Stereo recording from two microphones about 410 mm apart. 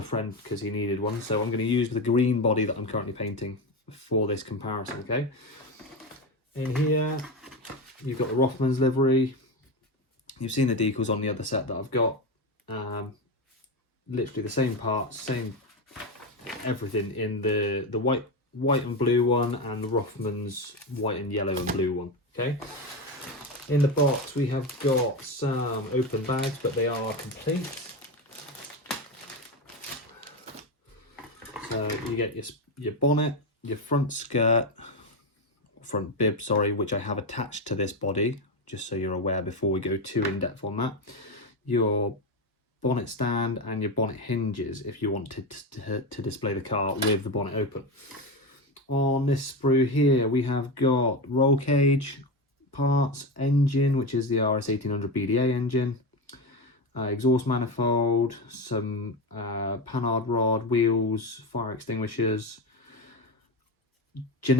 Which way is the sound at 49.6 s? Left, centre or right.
Left.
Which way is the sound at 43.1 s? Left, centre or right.
Left.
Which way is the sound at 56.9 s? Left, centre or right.
Left.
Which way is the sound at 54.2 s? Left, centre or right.
Left.